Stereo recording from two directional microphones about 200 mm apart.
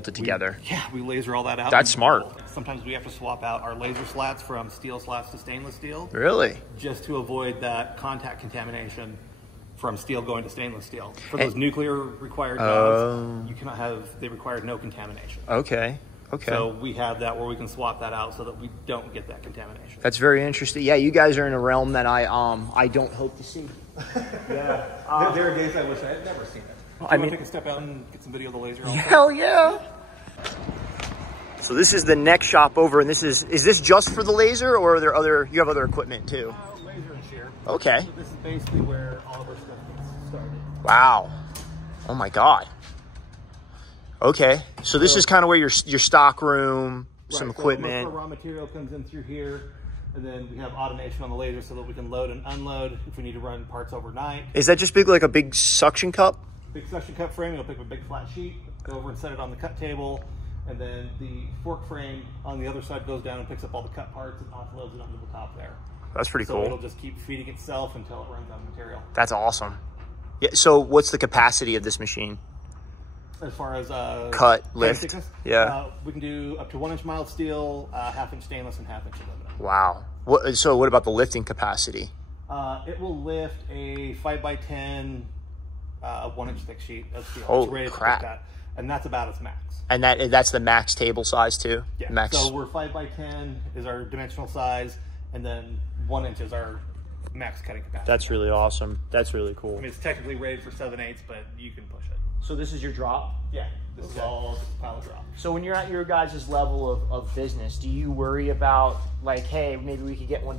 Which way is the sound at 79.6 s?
20° left (ahead or behind).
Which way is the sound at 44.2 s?
20° left (ahead or behind).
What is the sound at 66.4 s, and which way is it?
Speech, 15° left (ahead or behind).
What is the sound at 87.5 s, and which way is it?
Speech, 20° left (ahead or behind).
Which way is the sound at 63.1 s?
15° right (ahead or behind).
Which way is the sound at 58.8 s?
Centre (ahead or behind).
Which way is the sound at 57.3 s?
Centre (ahead or behind).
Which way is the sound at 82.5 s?
Centre (ahead or behind).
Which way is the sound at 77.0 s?
Centre (ahead or behind).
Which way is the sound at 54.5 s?
10° left (ahead or behind).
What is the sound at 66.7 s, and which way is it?
Speech, 15° right (ahead or behind).